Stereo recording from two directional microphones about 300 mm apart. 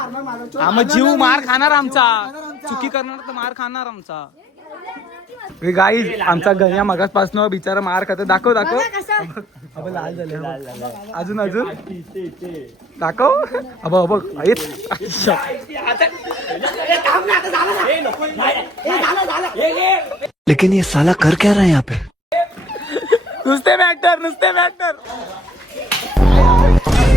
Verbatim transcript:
आम्ही जीव मार खाणार आमचा, चुकी करणार तर मार खाणार आमचा. गाईज आमचा गण्या मगासपासून बिचारा मार खात. दाखव दाखव अब लाल झाले. अजून अजून दाखव. अब बघ लेकिन ये साला कर क्या रहा है यहाँ पे. नुसते मॅटर नुसते मॅटर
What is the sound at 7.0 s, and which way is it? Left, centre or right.
A man's voice, centre.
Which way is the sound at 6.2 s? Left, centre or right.
Centre.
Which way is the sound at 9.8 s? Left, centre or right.
Centre.